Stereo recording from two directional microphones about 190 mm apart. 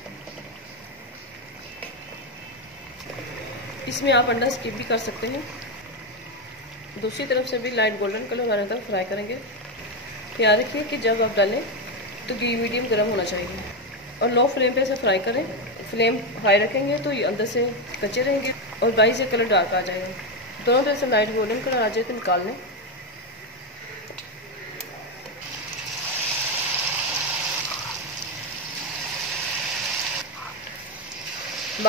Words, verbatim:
इसमें आप अंडा स्किप भी कर सकते हैं। दूसरी तरफ से भी लाइट गोल्डन कलर आने तक फ्राई करेंगे। ध्यान रखिए कि जब आप डालें तो घी मीडियम गर्म होना चाहिए और लो फ्लेम पे इसे फ्राई करें। फ्लेम हाई रखेंगे तो ये अंदर से कच्चे रहेंगे और गाढ़ी से कलर डार्क आ जाएगा। दोनों तरफ से लाइट गोल्डन कलर आ जाए तो निकाल लें।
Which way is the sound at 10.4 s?
65° left (ahead or behind).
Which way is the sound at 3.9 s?
65° left (ahead or behind).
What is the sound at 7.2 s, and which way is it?
Speech, 60° left (ahead or behind).